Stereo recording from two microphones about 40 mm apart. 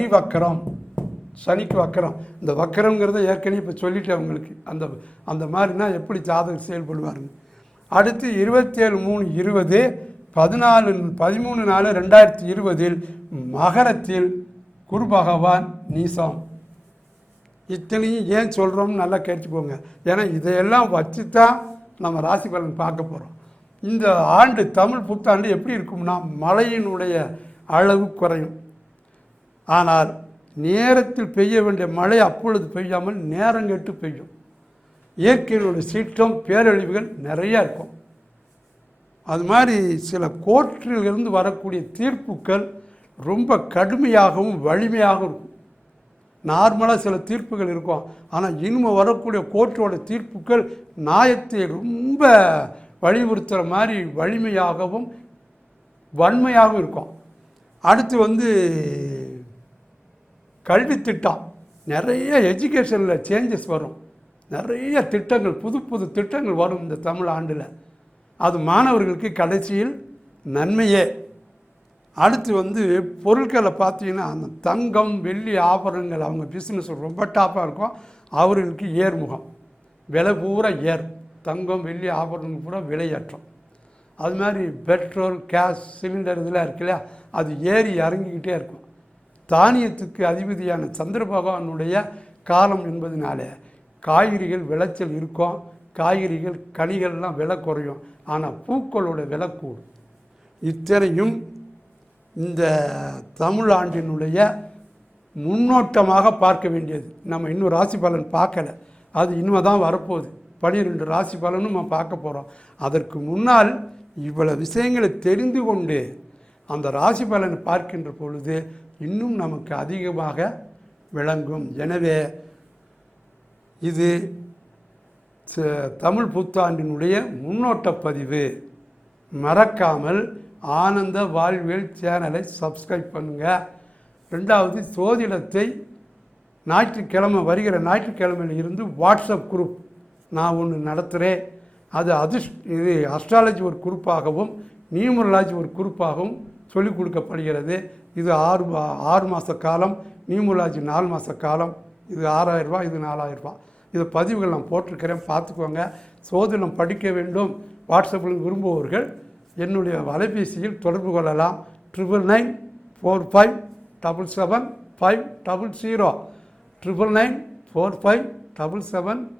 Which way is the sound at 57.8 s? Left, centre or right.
Centre.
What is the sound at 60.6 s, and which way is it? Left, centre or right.
Speech, left.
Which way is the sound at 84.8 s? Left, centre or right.
Left.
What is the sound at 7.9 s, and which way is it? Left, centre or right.
A man's voice, left.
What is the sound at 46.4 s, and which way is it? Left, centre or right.
Speech, centre.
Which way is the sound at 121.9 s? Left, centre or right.
Centre.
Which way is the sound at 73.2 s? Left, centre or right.
Centre.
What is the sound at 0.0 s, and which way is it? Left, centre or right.
A man's voice, left.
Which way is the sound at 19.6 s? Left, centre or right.
Centre.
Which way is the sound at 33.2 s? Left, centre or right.
Centre.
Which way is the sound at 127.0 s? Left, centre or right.
Left.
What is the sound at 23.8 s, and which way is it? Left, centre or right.
A man's voice, left.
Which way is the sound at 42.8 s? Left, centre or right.
Left.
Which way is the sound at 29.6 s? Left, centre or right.
Left.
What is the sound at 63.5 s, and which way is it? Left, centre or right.
A man's voice, left.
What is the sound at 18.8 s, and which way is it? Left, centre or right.
A man's voice, left.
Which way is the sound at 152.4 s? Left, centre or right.
Left.